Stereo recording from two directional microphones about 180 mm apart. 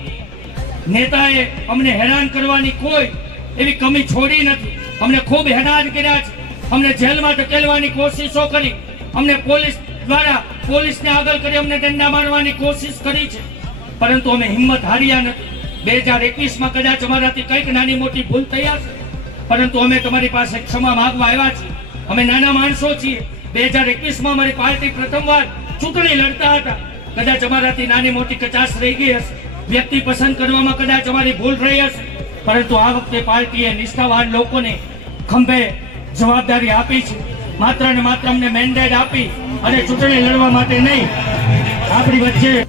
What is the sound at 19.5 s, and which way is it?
A man's voice, 35° left (ahead or behind).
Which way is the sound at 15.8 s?
35° left (ahead or behind).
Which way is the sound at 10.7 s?
35° left (ahead or behind).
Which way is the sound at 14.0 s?
35° left (ahead or behind).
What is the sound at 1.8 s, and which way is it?
A man's voice, 35° left (ahead or behind).